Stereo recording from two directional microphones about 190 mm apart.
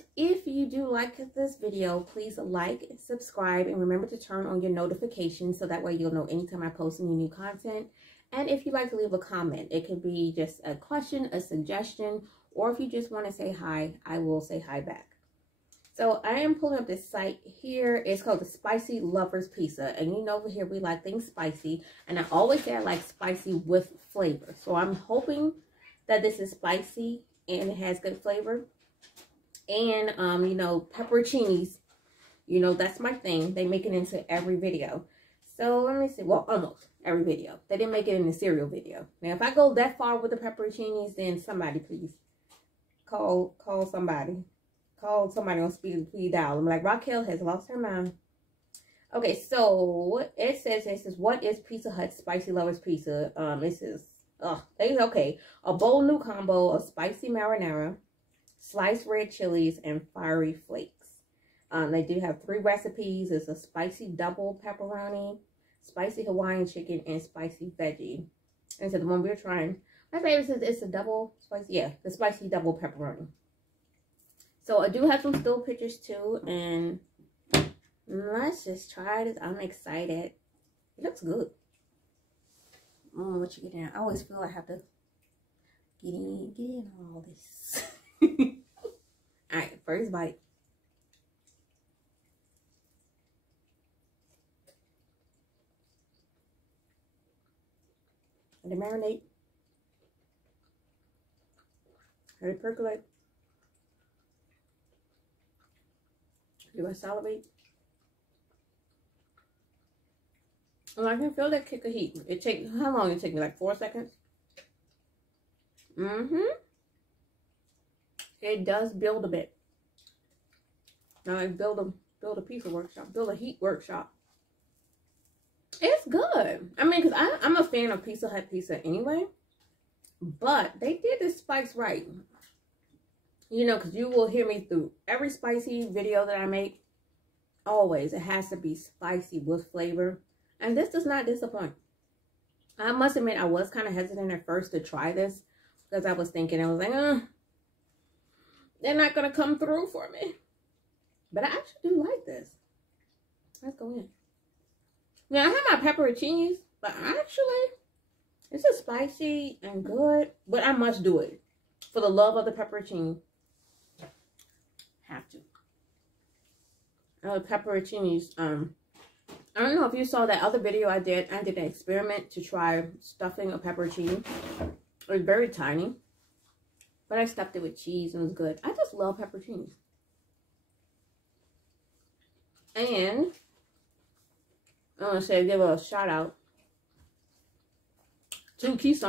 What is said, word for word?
If you do like this video, please like, subscribe, and remember to turn on your notifications so that way you'll know anytime I post any new content. And if you'd like to leave a comment, it could be just a question, a suggestion, or if you just want to say hi, I will say hi back. So I am pulling up this site here. It's called the Spicy Lovers Pizza. And you know over here we like things spicy. And I always say I like spicy with flavor. So I'm hoping that this is spicy and it has good flavor. And, um, you know, pepperoncinis, you know, that's my thing. They make it into every video. So let me see. Well, almost every video. They didn't make it in the cereal video. Now, if I go that far with the pepperoncinis, then somebody please call, call somebody. Call somebody on speed, speed dial. I'm like, Raquel has lost her mind. Okay, so it says, it says, what is Pizza Hut Spicy Lovers Pizza? Um, it says, oh, okay. A bold new combo of spicy marinara, sliced red chilies, and fiery flakes. Um, they do have three recipes. It's a spicy double pepperoni, spicy Hawaiian chicken, and spicy veggie. And so the one we're trying, my favorite says it's a double spicy, yeah, the spicy double pepperoni. So I do have some still pictures too, and let's just try this. I'm excited. It looks good. Oh, what you get in? I always feel I have to get in, get in all this. All right, first bite. Let it marinate. Let it percolate. Do I salivate? And I can feel that kick of heat. It takes, how long did it take me? Like four seconds? Mm-hmm. It does build a bit. Now I build a build a pizza workshop, build a heat workshop. It's good. I mean, because I'm a fan of Pizza Hut pizza anyway. But they did the spice right. You know, because you will hear me through every spicy video that I make. Always, it has to be spicy with flavor. And this does not disappoint. I must admit, I was kind of hesitant at first to try this. Because I was thinking, I was like, uh, they're not going to come through for me. But I actually do like this. Let's go in. Now, I have my pepperoncinis. But actually, it's just spicy and good. But I must do it. For the love of the pepperoncini. Have to. Uh, pepperoncinis. Um, I don't know if you saw that other video I did. I did an experiment to try stuffing a pepperoncini. It was very tiny. But I stuffed it with cheese and it was good. I just love pepperoncinis. And I want to say, give a shout out to Keystone.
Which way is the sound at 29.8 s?
10° right (ahead or behind).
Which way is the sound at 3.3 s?
20° right (ahead or behind).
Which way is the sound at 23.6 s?
10° right (ahead or behind).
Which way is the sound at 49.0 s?
10° right (ahead or behind).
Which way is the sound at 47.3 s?
10° right (ahead or behind).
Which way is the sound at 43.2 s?
10° right (ahead or behind).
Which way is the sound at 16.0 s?
10° right (ahead or behind).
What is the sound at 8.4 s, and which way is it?
A woman's voice, 15° right (ahead or behind).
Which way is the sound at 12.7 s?
10° right (ahead or behind).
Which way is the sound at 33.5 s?
15° right (ahead or behind).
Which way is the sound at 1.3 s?
10° right (ahead or behind).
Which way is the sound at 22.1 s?
10° right (ahead or behind).